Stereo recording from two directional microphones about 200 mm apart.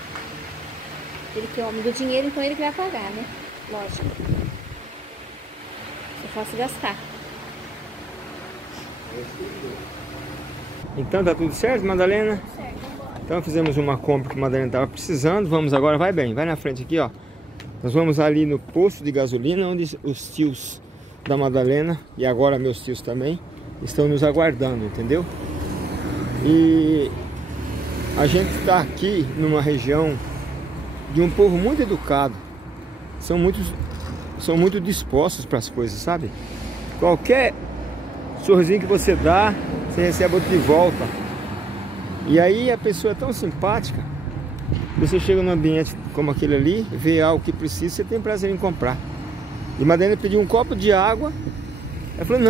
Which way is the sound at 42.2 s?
20° right (ahead or behind).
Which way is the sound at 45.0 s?
5° left (ahead or behind).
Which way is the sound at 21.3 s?
20° right (ahead or behind).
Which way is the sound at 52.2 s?
10° right (ahead or behind).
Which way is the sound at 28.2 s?
25° right (ahead or behind).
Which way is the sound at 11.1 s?
5° right (ahead or behind).